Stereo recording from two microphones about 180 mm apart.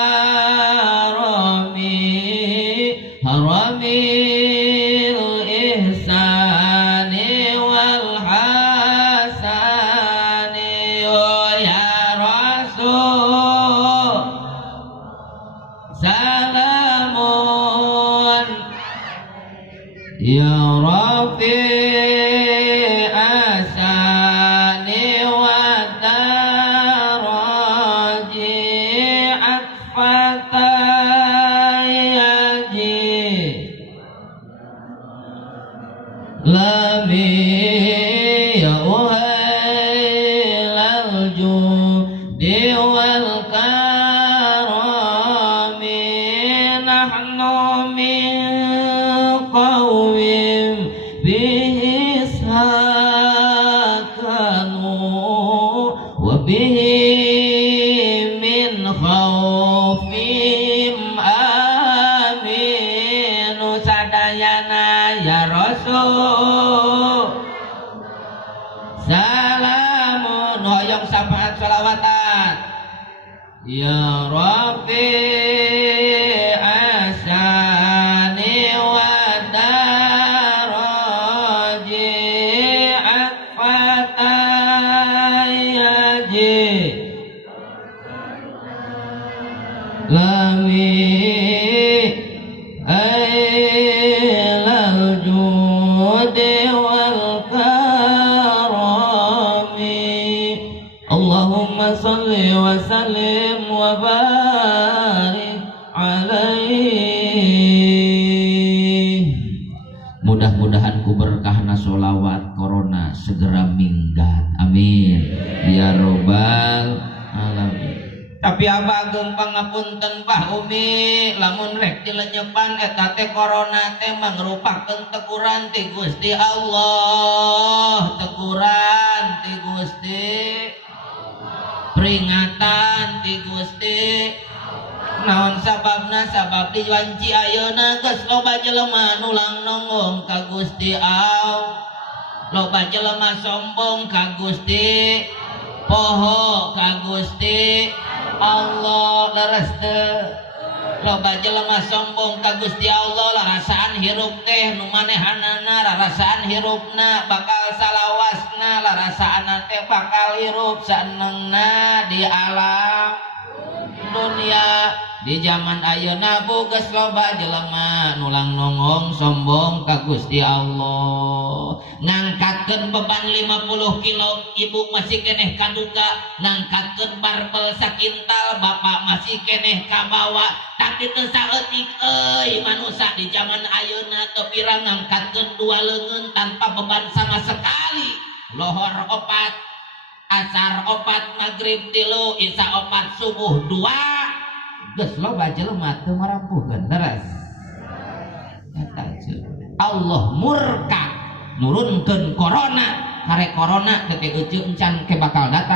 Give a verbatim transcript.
Ya Rabbi asani wa daraji akfatayaji lami ailal judi wal karami Allahumma salli wa sallim wa barik alaih. Mudah-mudahan kuberkahna sholawat corona segera minggat, amin ya robbal alamin. Tapi abah geung pangapunten Pak Umi, lamun rek dilenyepan eta teh corona teh mangrupakeun teguran ti Gusti Allah, teguran ti Gusti, peringatan ti Gusti. Naon sababna? Sabab di wanci ayeuna geus loba jelema nu langnongong ka Gusti Allah, loba jelema sombong ka Gusti, poho ka Gusti Allah. Leres teu? Loba jelema sombong ka Gusti Allah, larasaan hirup teh nu manehanana, larasaan hirupna bakal salawasna, larasaan teh bakal hirup saenengna di alam dunia. Di zaman ayeuna boges loba jelema nulang nongong sombong ka Gusti Allah, ngangkatkeun beban lima puluh kilo, ibu masih keneh kaduga, ngangkatkeun barbel sakintal, bapak masih keneh kabawa. Tapi teu saeutik euy manusia di zaman ayeuna teu pirang ngangkatkeun dua leungeun tanpa beban sama sekali. Lohor opat, asar opat, maghrib tilu, isya opat, subuh dua. Geus loba jelema teu marampuhkeun teras. Eta Allah murka nurunkeun corona, kare corona teh euceun encan ke bakal datang.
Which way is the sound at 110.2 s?
35° left (ahead or behind).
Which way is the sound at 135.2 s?
35° left (ahead or behind).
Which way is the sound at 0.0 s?
35° left (ahead or behind).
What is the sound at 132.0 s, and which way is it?
Music, 35° left (ahead or behind).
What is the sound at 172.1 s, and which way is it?
A man's voice, 35° left (ahead or behind).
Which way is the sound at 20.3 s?
35° left (ahead or behind).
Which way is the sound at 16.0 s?
35° left (ahead or behind).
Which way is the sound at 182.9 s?
35° left (ahead or behind).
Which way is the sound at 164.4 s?
35° left (ahead or behind).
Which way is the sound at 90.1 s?
35° left (ahead or behind).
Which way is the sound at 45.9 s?
35° left (ahead or behind).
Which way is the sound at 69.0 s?
35° left (ahead or behind).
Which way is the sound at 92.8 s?
35° left (ahead or behind).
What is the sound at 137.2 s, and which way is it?
Music, 35° left (ahead or behind).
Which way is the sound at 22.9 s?
35° left (ahead or behind).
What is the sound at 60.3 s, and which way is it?
Music, 35° left (ahead or behind).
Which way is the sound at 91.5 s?
35° left (ahead or behind).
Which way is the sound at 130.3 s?
35° left (ahead or behind).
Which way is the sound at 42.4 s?
35° left (ahead or behind).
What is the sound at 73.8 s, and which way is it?
Mantra, 35° left (ahead or behind).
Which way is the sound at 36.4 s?
35° left (ahead or behind).